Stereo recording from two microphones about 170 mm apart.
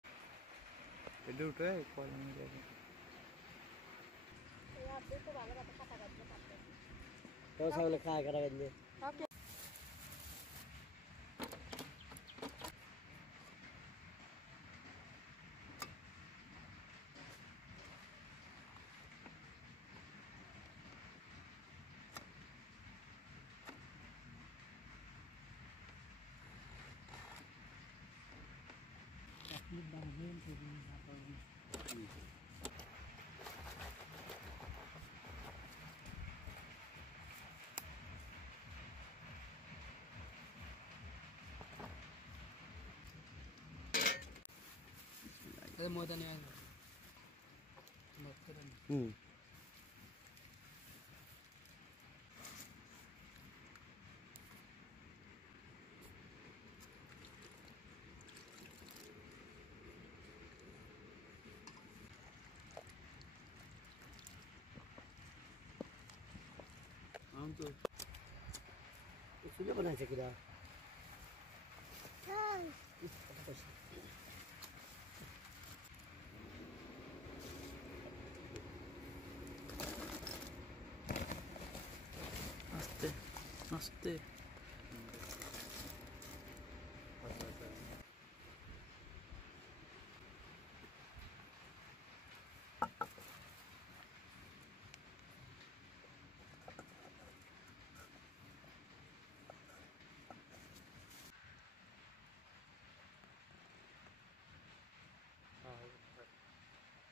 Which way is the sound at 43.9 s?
60° left (ahead or behind).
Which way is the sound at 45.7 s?
40° left (ahead or behind).